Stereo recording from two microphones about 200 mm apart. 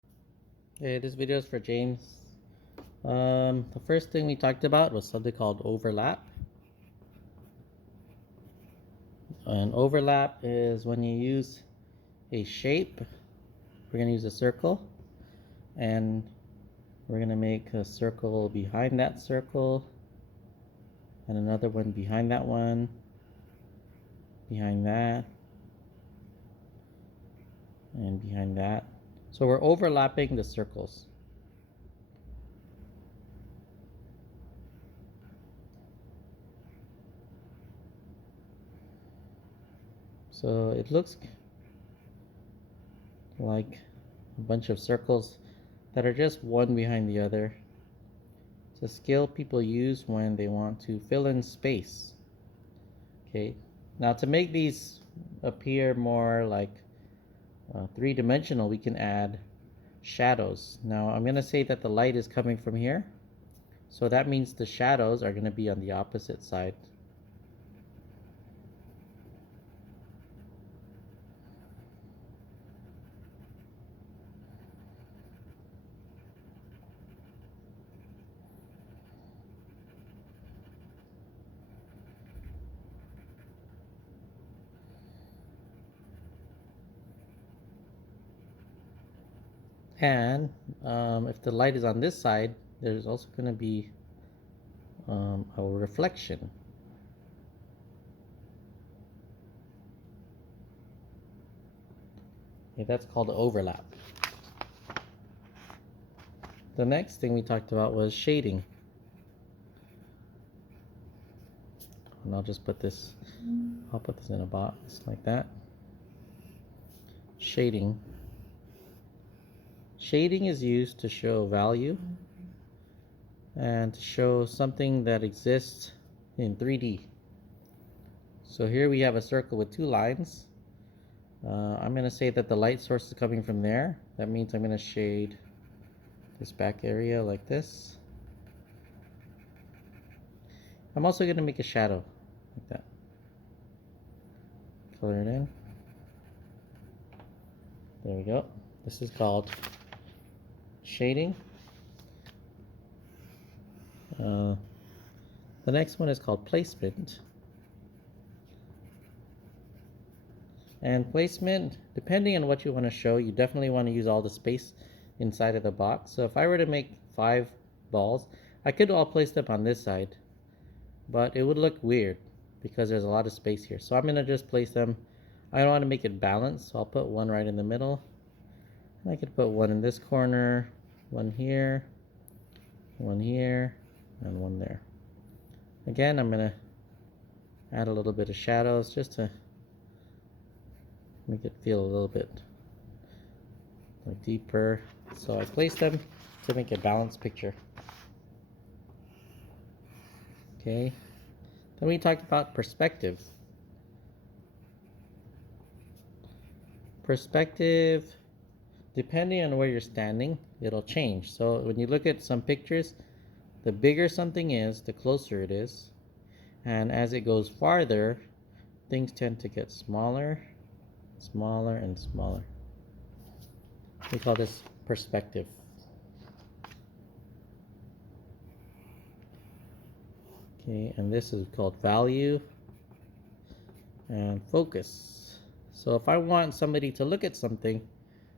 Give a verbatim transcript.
Okay, this video is for James. Um, the first thing we talked about was something called overlap. An overlap is when you use a shape. We're going to use a circle, and we're going to make a circle behind that circle, and another one behind that one, behind that, and behind that. So we're overlapping the circles. So it looks like a bunch of circles that are just one behind the other. It's a skill people use when they want to fill in space. Okay, now to make these appear more like uh, three-dimensional, we can add shadows. Now I'm going to say that the light is coming from here, so that means the shadows are going to be on the opposite side. And um, if the light is on this side, there's also going to be um, a reflection. Okay, that's called an overlap. The next thing we talked about was shading. And I'll just put this, I'll put this in a box like that. Shading. Shading is used to show value and to show something that exists in three D. So here we have a circle with two lines. Uh, I'm going to say that the light source is coming from there. That means I'm going to shade this back area like this. I'm also going to make a shadow like that. Color it in. There we go. This is called shading. Uh, the next one is called placement. And placement, depending on what you want to show, you definitely want to use all the space inside of the box. So if I were to make five balls, I could all place them on this side, but it would look weird because there's a lot of space here. So I'm going to just place them. I don't want to make it balanced, so I'll put one right in the middle. I could put one in this corner, one here, one here, and one there. Again, I'm going to add a little bit of shadows just to make it feel a little bit more deeper. So I place them to make a balanced picture. Okay. Then we talked about perspective. Perspective, depending on where you're standing, it'll change. So when you look at some pictures, the bigger something is, the closer it is. And as it goes farther, things tend to get smaller, smaller, and smaller. We call this perspective. Okay, and this is called value and focus. So if I want somebody to look at something,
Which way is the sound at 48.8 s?
60° left (ahead or behind).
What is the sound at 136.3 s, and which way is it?
Speech, 55° left (ahead or behind).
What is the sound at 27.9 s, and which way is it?
Speech, 55° left (ahead or behind).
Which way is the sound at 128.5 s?
55° left (ahead or behind).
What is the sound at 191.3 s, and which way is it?
Speech, 55° left (ahead or behind).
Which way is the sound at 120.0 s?
55° left (ahead or behind).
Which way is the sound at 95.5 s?
55° left (ahead or behind).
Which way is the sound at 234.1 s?
55° left (ahead or behind).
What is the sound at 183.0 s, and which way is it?
Speech, 55° left (ahead or behind).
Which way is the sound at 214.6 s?
55° left (ahead or behind).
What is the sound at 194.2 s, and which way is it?
Speech, 55° left (ahead or behind).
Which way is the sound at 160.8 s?
55° left (ahead or behind).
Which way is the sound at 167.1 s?
55° left (ahead or behind).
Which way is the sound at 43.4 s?
60° left (ahead or behind).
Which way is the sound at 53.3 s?
55° left (ahead or behind).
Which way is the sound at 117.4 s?
55° left (ahead or behind).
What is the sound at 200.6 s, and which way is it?
Speech, 50° left (ahead or behind).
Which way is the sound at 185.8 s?
55° left (ahead or behind).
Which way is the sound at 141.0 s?
55° left (ahead or behind).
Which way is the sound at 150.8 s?
50° left (ahead or behind).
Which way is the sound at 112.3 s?
55° left (ahead or behind).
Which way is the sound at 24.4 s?
55° left (ahead or behind).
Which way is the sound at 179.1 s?
55° left (ahead or behind).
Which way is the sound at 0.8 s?
45° left (ahead or behind).